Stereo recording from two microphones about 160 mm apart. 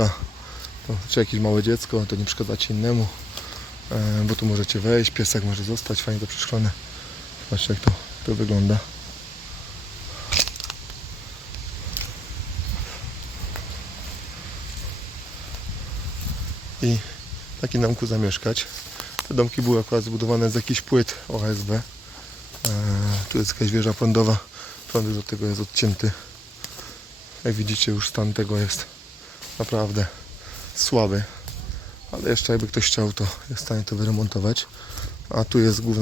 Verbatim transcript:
To, czy jakieś małe dziecko, to nie przeszkadzacie innemu, bo tu możecie wejść, piesek może zostać, fajnie to przeszklone. Patrzcie, jak to, to wygląda. I w takim domku zamieszkać. Te domki były akurat zbudowane z jakichś płyt O S B. Eee, tu jest jakaś wieża prądowa. Prąd do tego jest odcięty. Jak widzicie, już stan tego jest naprawdę słaby. Ale jeszcze jakby ktoś chciał, to jest w stanie to wyremontować. A tu jest główna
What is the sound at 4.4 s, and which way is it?
Speech, 20° left (ahead or behind).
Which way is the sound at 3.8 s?
5° left (ahead or behind).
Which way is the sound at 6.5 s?
Centre (ahead or behind).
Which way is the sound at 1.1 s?
25° left (ahead or behind).